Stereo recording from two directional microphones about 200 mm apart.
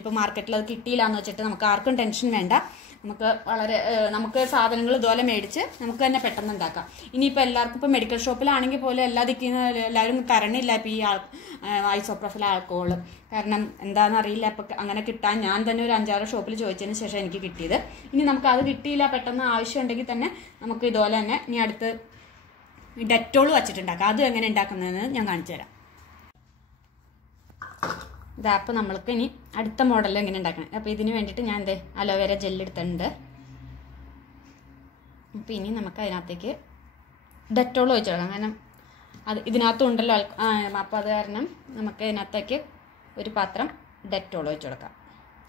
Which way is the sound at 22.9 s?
40° left (ahead or behind).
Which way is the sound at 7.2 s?
30° left (ahead or behind).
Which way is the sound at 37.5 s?
25° left (ahead or behind).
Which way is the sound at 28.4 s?
30° left (ahead or behind).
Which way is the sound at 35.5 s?
35° left (ahead or behind).